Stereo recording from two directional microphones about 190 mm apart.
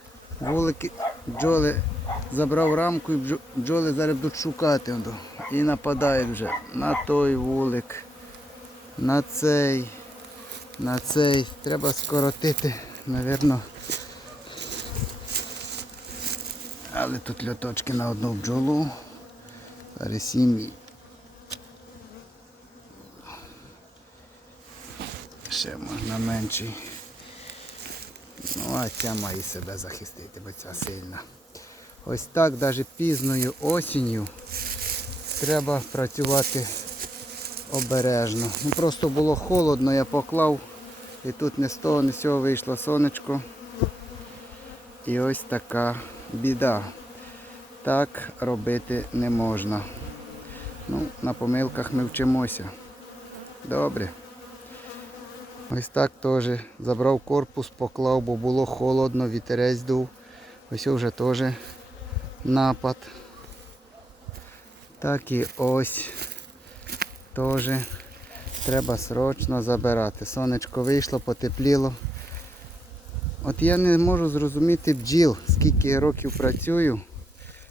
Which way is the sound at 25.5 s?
Centre (ahead or behind).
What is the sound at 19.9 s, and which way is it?
Speech, 15° left (ahead or behind).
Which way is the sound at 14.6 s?
65° right (ahead or behind).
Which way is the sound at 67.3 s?
10° left (ahead or behind).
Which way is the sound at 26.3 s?
10° left (ahead or behind).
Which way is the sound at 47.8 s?
10° left (ahead or behind).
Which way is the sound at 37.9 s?
15° left (ahead or behind).